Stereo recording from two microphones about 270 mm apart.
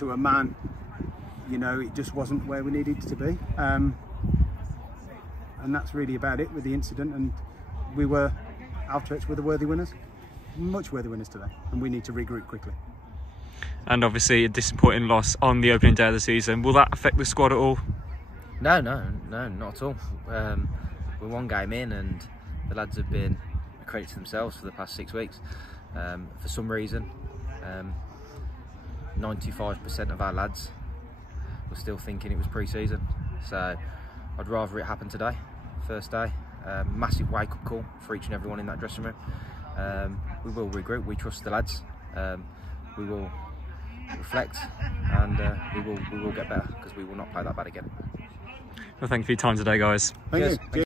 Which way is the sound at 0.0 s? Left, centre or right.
Centre.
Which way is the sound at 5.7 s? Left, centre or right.
Centre.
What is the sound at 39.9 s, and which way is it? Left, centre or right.
Speech, centre.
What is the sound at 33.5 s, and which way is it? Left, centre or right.
A man's voice, centre.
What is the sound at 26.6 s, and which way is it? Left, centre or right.
A man's voice, centre.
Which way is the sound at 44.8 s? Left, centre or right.
Centre.